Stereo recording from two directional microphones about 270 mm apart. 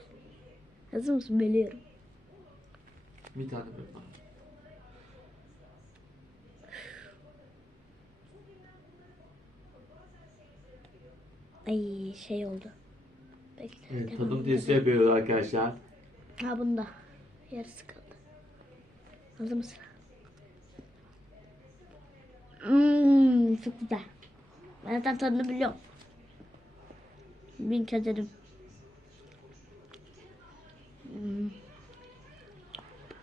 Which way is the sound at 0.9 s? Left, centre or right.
Centre.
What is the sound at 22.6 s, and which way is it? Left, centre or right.
A woman's voice, centre.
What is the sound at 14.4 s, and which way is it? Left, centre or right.
A man's voice, right.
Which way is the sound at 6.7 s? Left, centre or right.
Centre.